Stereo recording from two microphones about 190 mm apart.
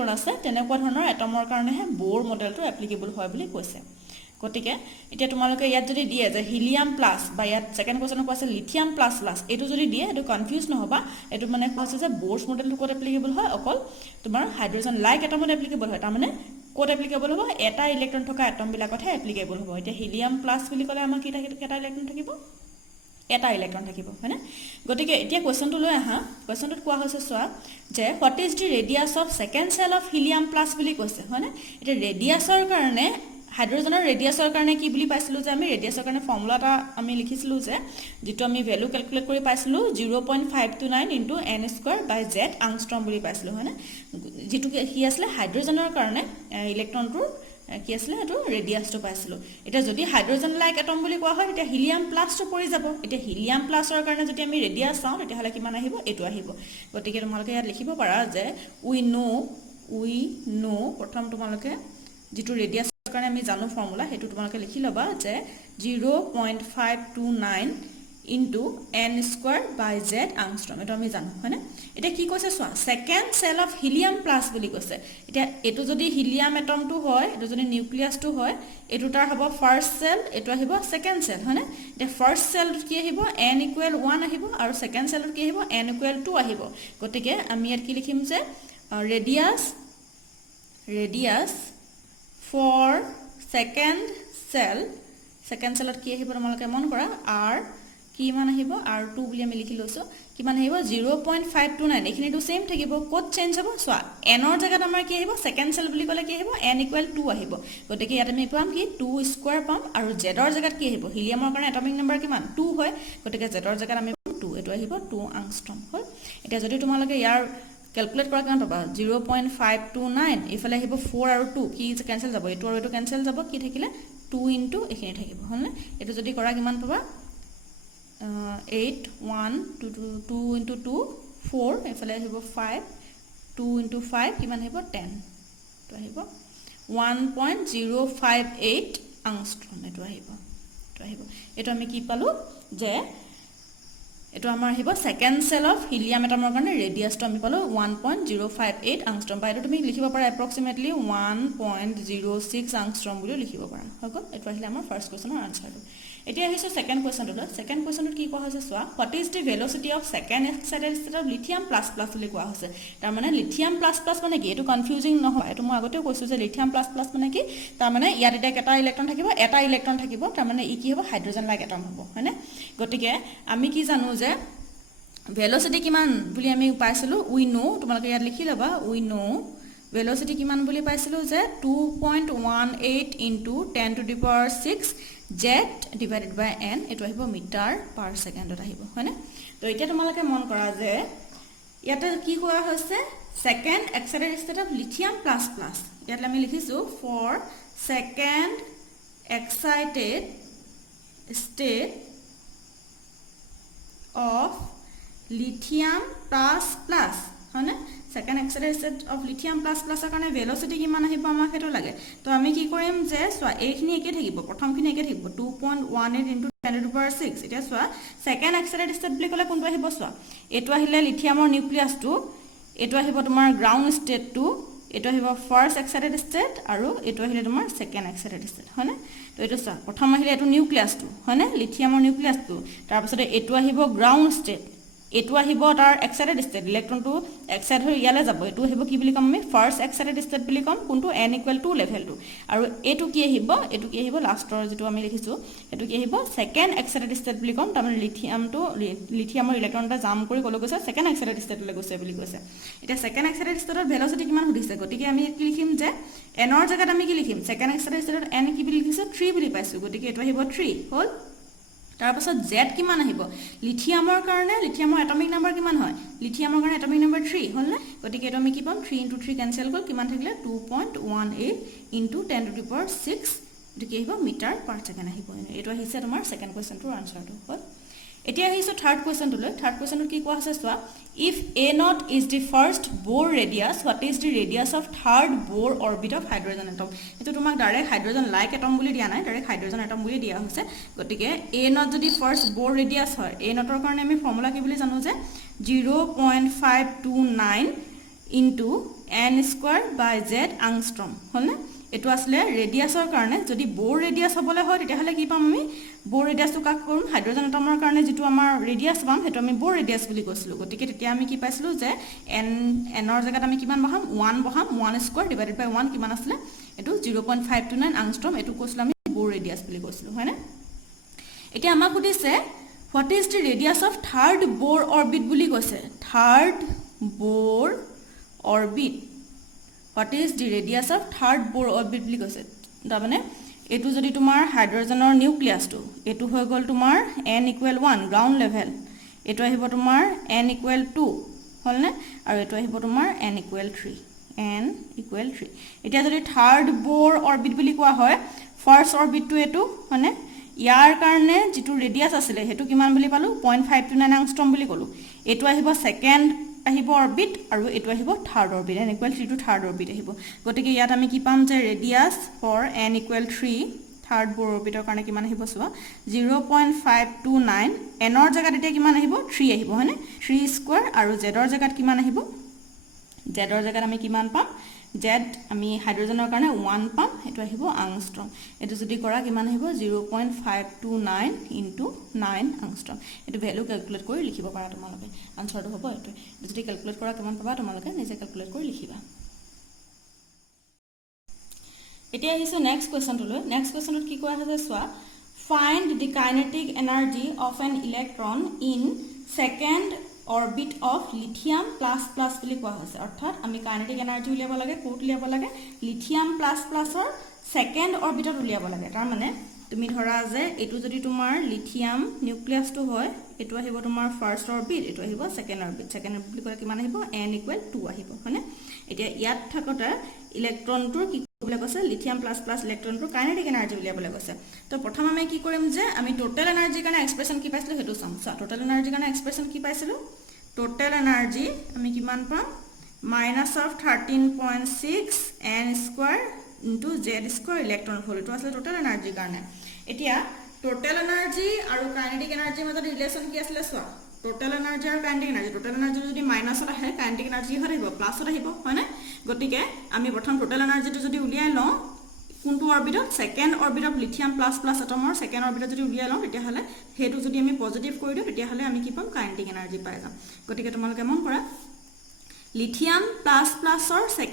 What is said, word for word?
আছে তেনেকুৱা ধৰণৰ এটমৰ কাৰণেহে বোৰ মডেলটো এপ্লিকেবল হয় বুলি কৈছে গতিকে এতিয়া তোমালোকে ইয়াত যদি দিয়ে যে হিলিয়াম প্লাস বা ইয়াত সেকেন্ড কোৱেশ্চনত কৈছে লিথিয়াম প্লাস প্লাস এটো যদি দিয়ে এটো কনফিউজ নহবা এটো মানে কৈছে যে বোৰছ মডেলটো কোত এপ্লিকেবল হয় অকল তোমাৰ হাইড্ৰোজেন লাইক এটমত এপ্লিকেবল হয় তাৰ মানে কোত এপ্লিকেবল হ'ব এটা ইলেক্ট্ৰন থকা এটম বিলাকতহে এপ্লিকেবল হ'ব এতিয়া হিলিয়াম প্লাস বুলি ক'লে আমাৰ কিটা কেটা ইলেক্ট্ৰন থাকিব এটা ইলেক্ট্ৰন থাকিব হয়নে গতিকে এতিয়া কোৱেশ্চনটো লৈ আহা কোৱেশ্চনটোত কোৱা হৈছে সোৱা যে what is the ৰেডিয়াস of second sale of helium plus বুলি কৈছে হয়নে এটা ৰেডিয়াসৰ কাৰণে হাইড্ৰোজেনৰ ৰেডিয়াসৰ কাৰণে কি বুলি পাইছিলো যে আমি ৰেডিয়াসৰ কাৰণে ফৰ্মুলাটা আমি লিখিছিলো যে যেটো আমি ভ্যালু ক্যালকুলেট কৰি পাইছিলো zero point five two nine into n square by z angstrom বুলি পাইছিলো হয়নে যেটো কি আসলে হাইড্ৰোজেনৰ কাৰণে ইলেক্ট্ৰনটোৰ কি আসলে এটো ৰেডিয়াসটো পাইছিলো এটা যদি হাইড্ৰোজেন লাইক এটম বুলি কোৱা হয় এটা হিলিয়াম প্লাসটো পৰি যাব এটা হিলিয়াম প্লাসৰ কাৰণে যদি আমি ৰেডিয়াস চাও তেতিয়া হলে কিমান আহিব এটো আহিব গতিকে তোমালোকে ইয়াত লিখিব পাৰা যে উই নো উই নো প্ৰথম তোমালোকে যেটো ৰেডিয়াস কাৰণে আমি জানো ফৰ্মুলা হেতু তোমালোকে লিখি লবা যে zero point five two nine into n square by z angstrom এটা আমি জানো হয়নে এটা কি কৈছে সোৱা second sale of helium plus বুলি কৈছে এটা এটো যদি হিলিয়াম এটমটো হয় এটো যদি নিউক্লিয়াসটো হয় এটো তাৰ হ'ব ফাৰ্স্ট সেল এটো আহিব সেকেন্ড সেল হয়নে এটা ফাৰ্স্ট সেল কি আহিব n equal one আহিব আৰু সেকেন্ড সেলত কি আহিব n equal two আহিব গতিকে আমি ইয়াত কি লিখিম যে ৰেডিয়াস ৰেডিয়াস for second cell second cell কি আহিব তোমালোকে মন কৰা r কি মান আহিব r two বুলি আমি লিখি লৈছো কি মান আহিব zero point five two nine এখিনিটো same থাকিব কোড চেঞ্জ হ'ব সোৱা n ৰ জায়গাত আমাৰ কি আহিব সেকেন্ড সেল বুলি ক'লে কি আহিব n equal two আহিব গতিকে ইয়াত আমি পাম কি two স্কয়াৰ পাম আৰু z ৰ জায়গাত কি আহিব হিলিয়ামৰ কাৰণে এটমিক নম্বৰ কিমান two হয় গতিকে z ৰ জায়গাত আমি two এটো আহিব two angstrom হল এটা যদি তোমালোকে ইয়াৰ ক্যালকুলেট কৰা কিমান পাবা zero point five two nine ইফালে আহিব four আৰু two কি ক্যান্সেল যাব এটো আৰু এটো ক্যান্সেল যাব কি থাকিলে two into এখিনি থাকিব হলনে এটো যদি কৰা কিমান পাবা eight one two into two four ইফালে আহিব five two into five কিমান আহিব ten তো আহিব one point zero five eight angstrom এটো আহিব তো আহিব এটো আমি কি পালো যে এটো আমাৰ আহিব সেকেন্ড সেল অফ হিলিয়াম এটমৰ কাৰণে ৰেডিয়াসটো আমি পালো one point zero five eight angstrom বা এটো তুমি লিখিব পাৰা approximately one point zero six angstrom বুলি লিখিব পাৰা হক এটো আহিলে আমাৰ ফাৰ্স্ট কোৱেশ্চনৰ আনসাৰটো এতিয়া আহিছে সেকেন্ড কোৱেশ্চনটো সেকেন্ড কোৱেশ্চনত কি কোৱা হৈছে সোৱা what is the velocity of second excited state of lithium plus plus বুলি কোৱা হৈছে তাৰ মানে লিথিয়াম প্লাস প্লাস মানে কি এটো কনফিউজিং নহয় এটো মই আগতে কৈছো যে লিথিয়াম প্লাস প্লাস মানে কি তাৰ মানে ইয়াত এটা কেটা ইলেক্ট্ৰন থাকিব এটা ইলেক্ট্ৰন থাকিব তাৰ মানে ই কি হ'ব হাইড্ৰোজেন লাইক এটম হ'ব হয়নে গতিকে আমি কি জানো যে velocity কিমান বুলি আমি পাইছিলো we know তোমালোকে ইয়াত লিখি লবা we know velocity কিমান বুলি পাইছিলো যে two point one eight into ten to the power six jet divided by n এটো আহিব মিটাৰ পাৰ সেকেন্ডত আহিব হয়নে তো এতিয়া তোমালোকে মন কৰা যে ইয়াতে কি কোৱা হৈছে second excited state of lithium plus plus ইয়াত আমি লিখিছো for second excited state of lithium plus plus হয়নে second excited state of lithium plus প্লাসৰ কাৰণে ভেলোচিটি কিমান আহিব আমাক হেতু লাগে তো আমি কি কৰিম যে সোৱা এইখিনি একে থাকিব প্ৰথমখিনি একে থাকিব two point one eight into ten to the power six এটা সোৱা সেকেন্ড এক্সাইটেড স্টেট বুলি ক'লে কোনটো আহিব সোৱা এটো আহিলে লিথিয়ামৰ নিউক্লিয়াসটো এটো আহিব তোমাৰ গ্ৰাউন্ড ষ্টেটটো এটো আহিব ফাৰ্স্ট এক্সাইটেড স্টেট আৰু এটো আহিলে তোমাৰ সেকেন্ড এক্সাইটেড স্টেট হয়নে তো এটো সোৱা প্ৰথম আহিলে এটো নিউক্লিয়াসটো হয়নে লিথিয়ামৰ নিউক্লিয়াসটো তাৰ পাছতে এটো আহিব গ্ৰাউন্ড ষ্টেট এটো আহিব তাৰ এক্সাইটেড ষ্টেট ইলেক্ট্ৰনটো এক্সাইট হৈ ইয়ালে যাব এটো আহিব কি বুলি কম আমি ফাৰ্স্ট এক্সাইটেড ষ্টেট বুলি কম কোনটো n ইকুৱেল টু লেভেলটো আৰু এটো কি আহিব এটো কি আহিব লাষ্টৰ যেটো আমি লিখিছো এটো কি আহিব সেকেন্ড এক্সাইটেড ষ্টেট বুলি কম তাৰ মানে লিথিয়ামটো লিথিয়ামৰ ইলেক্ট্ৰনটা জাম কৰি কলৈ গৈছে সেকেন্ড এক্সাইটেড ষ্টেটলৈ গৈছে বুলি কৈছে এটা সেকেন্ড এক্সাইটেড ষ্টেটৰ ভেলোচিটি কিমান সুধিছে গতিকে আমি কি লিখিম যে n ৰ জায়গাত আমি কি লিখিম সেকেন্ড এক্সাইটেড ষ্টেটৰ n কি বুলি লিখিছো থ্ৰী বুলি পাইছো গতিকে এটো আহিব থ্ৰী হল তাৰ পাছত z কিমান আহিব লিথিয়ামৰ কাৰণে লিথিয়ামৰ এটমিক নাম্বাৰ কিমান হয় লিথিয়ামৰ কাৰণে এটমিক নাম্বাৰ থ্ৰী হল না গতিকে এটো আমি কি পাম থ্ৰী ইনটু থ্ৰী ক্যান্সেল গল কিমান থাকিলে two point one eight into ten to the power six এটো আহিব মিটাৰ পাৰ সেকেন্ড আহিব এটো আহিছে তোমাৰ সেকেন্ড কোৱেশ্চনটোৰ আনসাৰটো হল এতিয়া আহিছো থাৰ্ড কোৱেশ্চনটোলৈ থাৰ্ড কোৱেশ্চনত কি কোৱা আছে চোৱা if a naught is the first Bohr radius what is the radius of third Bohr orbit of hydrogen atom এটো তোমাক ডাইৰেক্ট হাইড্ৰোজেন লাইক এটম বুলি দিয়া নাই ডাইৰেক্ট হাইড্ৰোজেন এটম বুলি দিয়া হৈছে গতিকে a naught যদি ফাৰ্স্ট Bohr radius হয় a naught ৰ কাৰণে আমি ফৰ্মুলা কি বুলি জানো যে zero point five two nine into n square by z angstrom হল না এটো আসলে ৰেডিয়াসৰ কাৰণে যদি Bohr ৰেডিয়াস হবলে হয় তেতিয়া হলে কি পাম আমি Bohr ৰেডিয়াসটো কাক কৰিম হাইড্ৰোজেন এটমৰ কাৰণে যেটো আমাৰ ৰেডিয়াস পাম হেটো আমি Bohr ৰেডিয়াস বুলি কৈছিলো গতিকে তেতিয়া আমি কি পাইছিলো যে n n ৰ জায়গাত আমি কিমান বহাম one বহাম one স্কয়াৰ ডিভাইডেড বাই one কিমান আসলে এটো zero point five two nine angstrom এটো কৈছিলো আমি Bohr ৰেডিয়াস বুলি কৈছিলো হয় না এতিয়া আমাক সুধিছে what is the radius of third Bohr orbit বুলি কৈছে third Bohr orbit what is the radius of third Bohr orbit বুলি কৈছে তাৰ মানে এটো যদি তোমাৰ হাইড্ৰোজেনৰ নিউক্লিয়াছটো এটো হৈ গল তোমাৰ n equal one ground level এটো আহিব তোমাৰ n ইকুৱেল two হল না আৰু এটো আহিব তোমাৰ n equal three n equal three এতিয়া যদি থাৰ্ড Bohr orbit বুলি কোৱা হয় ফাৰ্স্ট অৰবিট টু এটো মানে ইয়াৰ কাৰণে যেটো ৰেডিয়াস আছিল হেতু কিমান বুলি পালো zero point five two nine angstrom বুলি কলো এটো আহিব সেকেন্ড আহিব অরবিট আৰু এটো আহিব third orbit n equal three two third orbit আহিব গতিকে ইয়াত আমি কি পাম যে ৰেডিয়াস for n equal three third Bohr অরবিটৰ কাৰণে কিমান আহিব সোৱা zero point five two nine n ৰ জায়গাত এতিয়া কিমান আহিব three আহিব হয়নে three স্কয়াৰ আৰু z ৰ জায়গাত কিমান আহিব z ৰ জায়গাত আমি কিমান পাম z আমি হাইড্ৰোজেনৰ কাৰণে one পাম এটো আহিব angstrom এটো যদি কৰা কিমান আহিব zero point five two nine into nine angstrom এটো ভ্যালু ক্যালকুলেট কৰি লিখিব পাৰা তোমালোকে আনসাৰটো হ'ব এটো যদি ক্যালকুলেট কৰা কিমান পাবা তোমালোকে নিজে ক্যালকুলেট কৰি লিখিবা এতিয়া আহিছো নেক্সট কোৱেশ্চনটোলৈ নেক্সট কোৱেশ্চনত কি কোৱা আছে চোৱা find the kinetic energy of an electron in second orbit of lithium plus plus বুলি কোৱা হৈছে অৰ্থাৎ আমি কাইনেটিক এনাৰ্জি উলিয়াব লাগে কোট উলিয়াব লাগে লিথিয়াম প্লাস প্লাসৰ সেকেন্ড অরবিটত উলিয়াব লাগে তাৰ মানে তুমি ধৰা যে এটো যদি তোমাৰ লিথিয়াম নিউক্লিয়াছটো হয় এটো আহিব তোমাৰ ফাৰ্স্ট অরবিট এটো আহিব সেকেন্ড অরবিট সেকেন্ড অরবিট কয় কিমান আহিব n ইকুৱেল two আহিব হয়নে এতিয়া ইয়াত থাকতে ইলেক্ট্ৰনটোৰ কি বলে কৈছে lithium plus plus ইলেক্ট্ৰনটোৰ kinetic energy উলিয়াবলে কৈছে তো প্ৰথম আমি কি কৰিম যে আমি টোটাল এনাৰ্জি কাৰণে এক্সপ্ৰেছন কি পাইছিলো হেতু চাম সো টোটাল এনাৰ্জি কাৰণে এক্সপ্ৰেছন কি পাইছিলো টোটাল এনাৰ্জি আমি কিমান পাম minus of thirteen point six n square into z square electron volt এটো আছে টোটাল এনাৰ্জি কাৰণে এতিয়া টোটাল এনাৰ্জি আৰু কাইনেটিক এনাৰ্জিৰ মাজত ৰিলেচন কি আছিল সোৱা টোটাল এনাৰ্জি আৰু কাইনেটিক এনাৰ্জি টোটাল এনাৰ্জি যদি মাইনাসত আহে কাইনেটিক এনাৰ্জি হৰিব প্লাসত আহিব হয়নে গতিকে আমি প্ৰথম টোটাল এনাৰ্জিটো যদি উলিয়াই লওঁ কোনটো অরবিটত second orbit of lithium plus plus এটমৰ second অরবিটত যদি উলিয়াই লওঁ তেতিয়া হলে হেতু যদি আমি পজিটিভ কৰি দিও তেতিয়া হলে আমি কি পাম কাইনেটিক এনাৰ্জি পাই যাম গতিকে তোমালোকে মন কৰা লিথিয়াম প্লাস প্লাসৰ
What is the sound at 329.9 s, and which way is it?
A woman's voice, 50° right (ahead or behind).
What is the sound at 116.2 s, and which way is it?
Speech, 40° right (ahead or behind).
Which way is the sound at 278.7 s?
45° right (ahead or behind).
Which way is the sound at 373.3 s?
35° right (ahead or behind).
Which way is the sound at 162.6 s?
40° right (ahead or behind).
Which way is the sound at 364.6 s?
55° right (ahead or behind).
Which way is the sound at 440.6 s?
60° right (ahead or behind).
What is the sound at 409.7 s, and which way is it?
A woman's voice, 45° right (ahead or behind).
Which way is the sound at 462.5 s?
65° right (ahead or behind).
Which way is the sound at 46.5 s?
40° right (ahead or behind).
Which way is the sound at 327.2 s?
55° right (ahead or behind).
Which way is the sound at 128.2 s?
45° right (ahead or behind).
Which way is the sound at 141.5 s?
45° right (ahead or behind).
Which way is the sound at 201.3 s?
50° right (ahead or behind).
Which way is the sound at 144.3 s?
45° right (ahead or behind).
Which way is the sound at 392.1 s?
35° right (ahead or behind).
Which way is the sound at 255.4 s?
50° right (ahead or behind).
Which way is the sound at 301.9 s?
50° right (ahead or behind).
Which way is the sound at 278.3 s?
45° right (ahead or behind).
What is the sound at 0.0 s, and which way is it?
A woman's voice, 35° right (ahead or behind).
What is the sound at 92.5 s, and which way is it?
A woman's voice, 45° right (ahead or behind).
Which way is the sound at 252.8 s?
50° right (ahead or behind).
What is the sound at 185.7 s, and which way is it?
A woman's voice, 50° right (ahead or behind).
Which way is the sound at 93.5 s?
45° right (ahead or behind).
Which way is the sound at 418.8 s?
45° right (ahead or behind).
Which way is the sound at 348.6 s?
45° right (ahead or behind).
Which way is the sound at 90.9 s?
45° right (ahead or behind).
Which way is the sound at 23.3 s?
40° right (ahead or behind).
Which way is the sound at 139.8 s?
45° right (ahead or behind).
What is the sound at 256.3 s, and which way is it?
A woman's voice, 50° right (ahead or behind).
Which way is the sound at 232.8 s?
40° right (ahead or behind).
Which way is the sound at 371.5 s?
50° right (ahead or behind).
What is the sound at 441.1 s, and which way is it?
A woman's voice, 55° right (ahead or behind).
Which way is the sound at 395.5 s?
30° right (ahead or behind).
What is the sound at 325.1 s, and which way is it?
Music, 55° right (ahead or behind).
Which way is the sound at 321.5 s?
50° right (ahead or behind).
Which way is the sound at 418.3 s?
45° right (ahead or behind).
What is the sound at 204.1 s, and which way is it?
A woman's voice, 50° right (ahead or behind).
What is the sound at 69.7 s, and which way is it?
A woman's voice, 50° right (ahead or behind).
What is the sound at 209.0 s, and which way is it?
A woman's voice, 50° right (ahead or behind).